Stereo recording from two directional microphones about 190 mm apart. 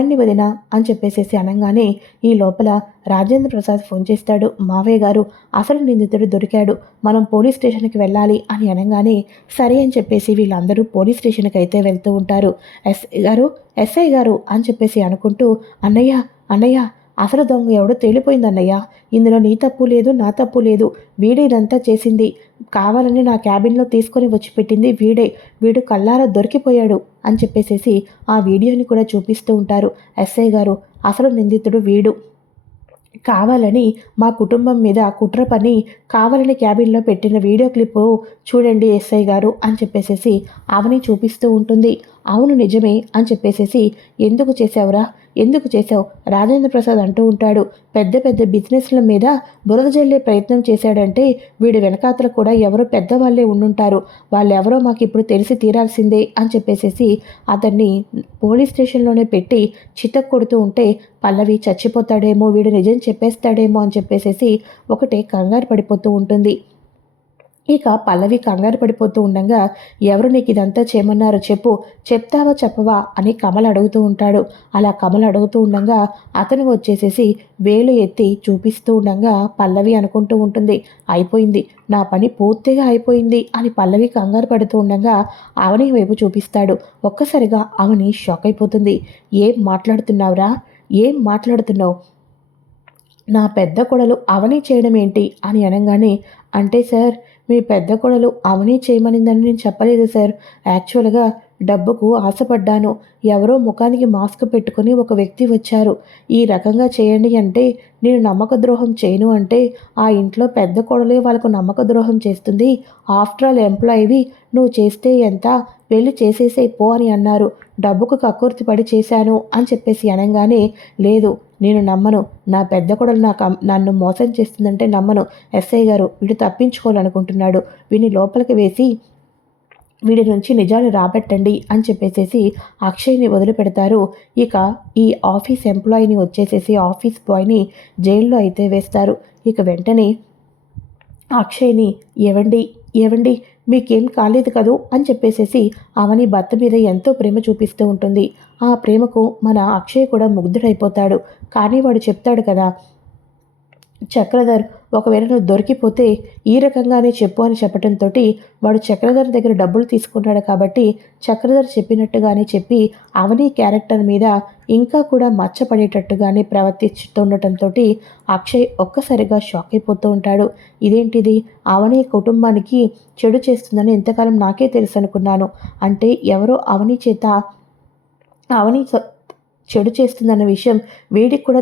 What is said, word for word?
అన్ని వదినా అని చెప్పేసేసి అనగానే ఈ లోపల రాజేంద్ర ప్రసాద్ ఫోన్ చేస్తాడు. మావయ్య గారు అసలు నిందితుడు దొరికాడు, మనం పోలీస్ స్టేషన్కి వెళ్ళాలి అని అనగానే సరే అని చెప్పేసి వీళ్ళందరూ పోలీస్ స్టేషన్కి అయితే వెళ్తూ ఉంటారు. ఎస్ఐ గారు ఎస్ఐ గారు అని చెప్పేసి అనుకుంటూ అన్నయ్య అన్నయ్య అసలు దొంగ ఎవడో తేలిపోయిందన్నయ్య, ఇందులో నీ తప్పు లేదు నా తప్పు లేదు, వీడే ఇదంతా చేసింది, కావాలని నా క్యాబిన్లో తీసుకొని వచ్చి పెట్టింది వీడే, వీడు కల్లారా దొరికిపోయాడు అని చెప్పేసేసి ఆ వీడియోని కూడా చూపిస్తూ ఉంటారు. ఎస్ఐ గారు అసలు నిందితుడు వీడు, కావాలని మా కుటుంబం మీద కుట్ర పని కావాలని క్యాబిన్లో పెట్టిన వీడియో క్లిప్పు చూడండి ఎస్ఐ గారు అని చెప్పేసేసి అవని చూపిస్తూ ఉంటుంది. అవును నిజమే అని చెప్పేసేసి ఎందుకు చేసావురా ఎందుకు చేసావు రాజేంద్ర ప్రసాద్ అంటూ ఉంటాడు. పెద్ద పెద్ద బిజినెస్ల మీద బురద జల్లే ప్రయత్నం చేశాడంటే వీడి వెనకాతలు కూడా ఎవరో పెద్దవాళ్ళే ఉండుంటారు, వాళ్ళెవరో మాకు ఇప్పుడు తెలిసి తీరాల్సిందే అని చెప్పేసేసి అతన్ని పోలీస్ స్టేషన్లోనే పెట్టి చితక్ కొడుతూ ఉంటే పల్లవి చచ్చిపోతాడేమో, వీడు నిజం చెప్పేస్తాడేమో అని చెప్పేసేసి ఒకటే కంగారు పడిపోతూ ఉంటుంది. ఇక పల్లవి కంగారు పడిపోతూ ఉండగా ఎవరు నీకు ఇదంతా చేయమన్నారు చెప్పు, చెప్తావా చెప్పవా అని కమల్ అడుగుతూ ఉంటాడు. అలా కమల్ అడుగుతూ ఉండగా అతను వచ్చేసేసి వేలు ఎత్తి చూపిస్తూ ఉండగా పల్లవి అనుకుంటూ ఉంటుంది అయిపోయింది, నా పని పూర్తిగా అయిపోయింది అని పల్లవి కంగారు పడుతూ ఉండగా అవని వైపు చూపిస్తాడు. ఒక్కసారిగా అవని షాక్ అయిపోతుంది. ఏం మాట్లాడుతున్నావురా ఏం మాట్లాడుతున్నావు, నా పెద్ద కొడలు అవని చేయడం ఏంటి అని అనగానే అంటే సార్ మీ పెద్ద కొడలు అవని చేయమనిందని నేను చెప్పలేదు సార్, యాక్చువల్గా డబ్బుకు ఆశపడ్డాను, ఎవరో ముఖానికి మాస్క్ పెట్టుకుని ఒక వ్యక్తి వచ్చారు, ఈ రకంగా చేయండి అంటే నేను నమ్మక ద్రోహం చేయను అంటే ఆ ఇంట్లో పెద్ద కొడలే వాళ్ళకు నమ్మక ద్రోహం చేస్తుంది, ఆఫ్టర్ ఆల్ ఎంప్లాయీవి నువ్వు చేస్తే ఎంత వెళ్ళి చేసేసే పో అని అన్నారు, డబ్బుకు కక్కుర్తి పడి చేశాను అని చెప్పేసి అనగానే లేదు నేను నమ్మను, నా పెద్ద కొడలు నాకు నన్ను మోసం చేస్తుందంటే నమ్మను, ఎస్ఐ గారు వీడు తప్పించుకోవాలనుకుంటున్నాడు, వీడిని లోపలికి వేసి వీడి నుంచి నిజాలు రాబట్టండి అని చెప్పేసేసి అక్షయ్ని వదిలిపెడతారు. ఇక ఈ ఆఫీస్ ఎంప్లాయీని వచ్చేసేసి ఆఫీస్ బాయ్ని జైల్లో అయితే వేస్తారు. ఇక వెంటనే అక్షయ్ని ఏవండి ఏవండి మీకేం కాలేదు కదూ అని చెప్పేసేసి అవని భర్త మీద ఎంతో ప్రేమ చూపిస్తూ ఉంటుంది. ఆ ప్రేమకు మన అక్షయ్ కూడా ముగ్ధుడైపోతాడు. కానీ వాడు చెప్తాడు కదా చక్రధర్ ఒకవేళ నువ్వు దొరికిపోతే ఈ రకంగానే చెప్పు అని చెప్పడంతో వాడు చక్రధర్ దగ్గర డబ్బులు తీసుకున్నాడు కాబట్టి చక్రధర్ చెప్పినట్టుగానే చెప్పి అవని క్యారెక్టర్ మీద ఇంకా కూడా మచ్చపడేటట్టుగానే ప్రవర్తిస్తుండటంతో అక్షయ్ ఒక్కసారిగా షాక్ అయిపోతూ ఉంటాడు. ఇదేంటిది అవని కుటుంబానికి చెడు చేస్తుందని ఇంతకాలం నాకే తెలుసు అనుకున్నాను, అంటే ఎవరో అవని చేత అవని చెడు చేస్తుందన్న విషయం వీడికి కూడా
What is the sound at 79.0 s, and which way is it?
Speech, 55° left (ahead or behind).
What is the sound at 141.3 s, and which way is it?
A woman's voice, 40° left (ahead or behind).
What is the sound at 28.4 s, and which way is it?
Speech, 40° left (ahead or behind).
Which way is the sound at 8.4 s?
50° left (ahead or behind).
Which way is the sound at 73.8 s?
35° left (ahead or behind).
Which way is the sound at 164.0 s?
40° left (ahead or behind).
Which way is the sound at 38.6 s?
55° left (ahead or behind).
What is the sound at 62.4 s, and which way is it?
Speech, 40° left (ahead or behind).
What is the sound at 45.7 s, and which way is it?
Speech, 45° left (ahead or behind).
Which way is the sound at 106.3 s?
50° left (ahead or behind).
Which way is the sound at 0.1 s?
35° left (ahead or behind).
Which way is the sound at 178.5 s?
40° left (ahead or behind).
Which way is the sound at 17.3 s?
35° left (ahead or behind).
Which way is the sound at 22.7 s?
45° left (ahead or behind).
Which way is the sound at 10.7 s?
45° left (ahead or behind).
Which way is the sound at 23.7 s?
35° left (ahead or behind).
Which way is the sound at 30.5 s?
40° left (ahead or behind).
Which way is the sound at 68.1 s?
50° left (ahead or behind).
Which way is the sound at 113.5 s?
45° left (ahead or behind).